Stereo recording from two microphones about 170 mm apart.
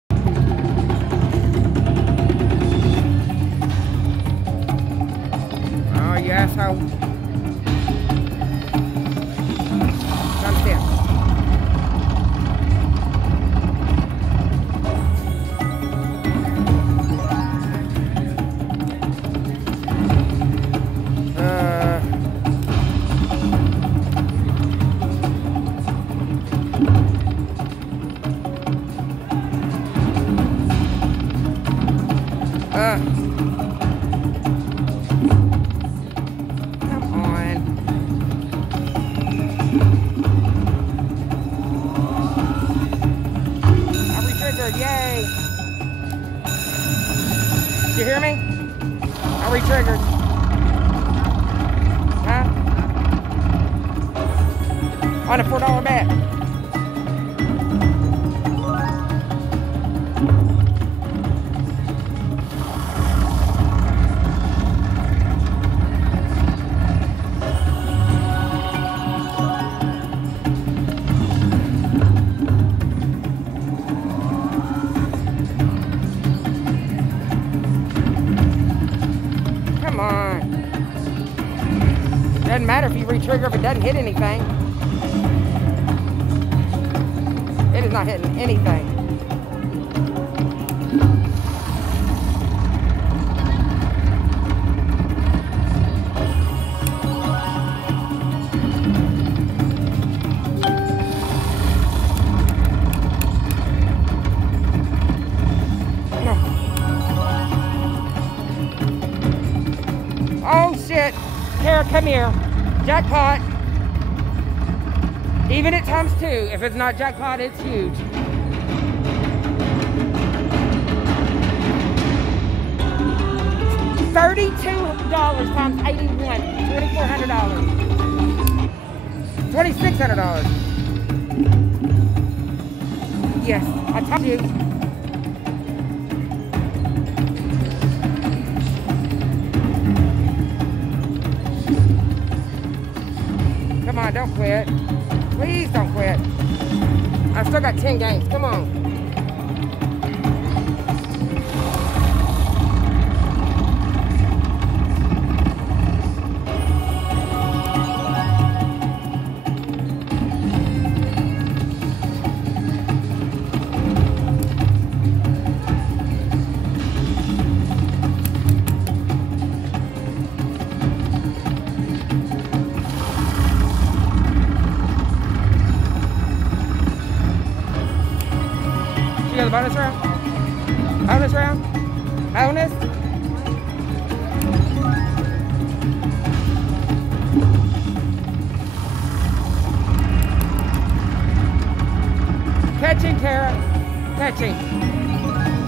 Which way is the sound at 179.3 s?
Centre (ahead or behind).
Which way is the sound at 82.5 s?
Centre (ahead or behind).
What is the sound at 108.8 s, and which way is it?
Music, 10° left (ahead or behind).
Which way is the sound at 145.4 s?
10° left (ahead or behind).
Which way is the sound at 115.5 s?
5° left (ahead or behind).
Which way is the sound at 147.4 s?
10° left (ahead or behind).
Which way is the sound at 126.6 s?
15° left (ahead or behind).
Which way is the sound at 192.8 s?
5° right (ahead or behind).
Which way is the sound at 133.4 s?
5° left (ahead or behind).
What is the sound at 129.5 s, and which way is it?
Speech, 15° left (ahead or behind).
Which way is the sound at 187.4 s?
20° left (ahead or behind).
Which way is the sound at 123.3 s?
20° left (ahead or behind).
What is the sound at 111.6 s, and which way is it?
Speech, 10° right (ahead or behind).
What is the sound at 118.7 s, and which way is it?
Music, 20° left (ahead or behind).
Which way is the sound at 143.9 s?
10° left (ahead or behind).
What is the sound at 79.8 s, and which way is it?
Vehicle, centre (ahead or behind).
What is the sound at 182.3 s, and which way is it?
Music, 5° left (ahead or behind).